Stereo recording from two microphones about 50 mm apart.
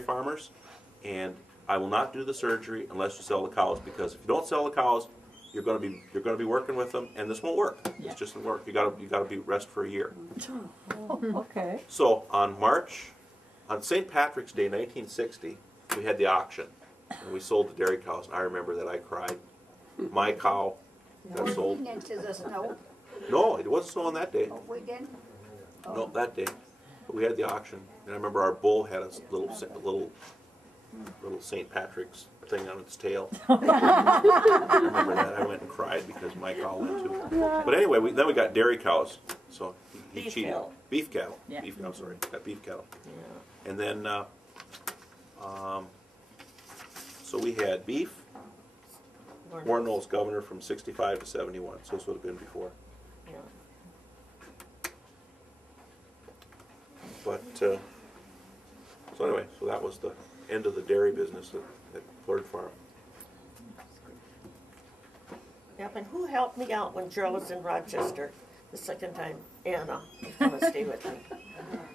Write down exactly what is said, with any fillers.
farmers, and I will not do the surgery unless you sell the cows, because if you don't sell the cows, you're going to be you're going to be working with them, and this won't work. Yeah. It's just won't work. You got to you got to be rest for a year. Oh, okay. So on March, on Saint Patrick's Day, nineteen sixty, we had the auction, and we sold the dairy cows. And I remember that I cried. My cow got sold. Into the snow? No, it wasn't snowing that day. Oh, we didn't? Oh. No, that day. But we had the auction, and I remember our bull had a little little. little Saint Patrick's thing on its tail. I remember that. I went and cried because my cow went too. But anyway, we, then we got dairy cows. So he beef cheated. Cattle. Beef cattle. Yeah. Beef, I'm sorry, got beef cattle. Yeah. And then, uh, um, so we had beef. Warren, Warren Knowles governor from sixty-five to seventy-one. So this would have been before. Yeah. But uh, so anyway, so that was the end of the dairy business at, at Ford Farm. Yep, and who helped me out when Joe was in Rochester the second time? Anna, who's going to stay with me.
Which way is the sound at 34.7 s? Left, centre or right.
Centre.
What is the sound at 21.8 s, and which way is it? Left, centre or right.
A woman's voice, centre.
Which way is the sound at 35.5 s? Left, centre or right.
Centre.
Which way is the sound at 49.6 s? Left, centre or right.
Centre.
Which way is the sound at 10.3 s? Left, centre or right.
Right.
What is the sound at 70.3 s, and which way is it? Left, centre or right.
Speech, right.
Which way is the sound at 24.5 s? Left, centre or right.
Right.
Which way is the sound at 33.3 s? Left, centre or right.
Right.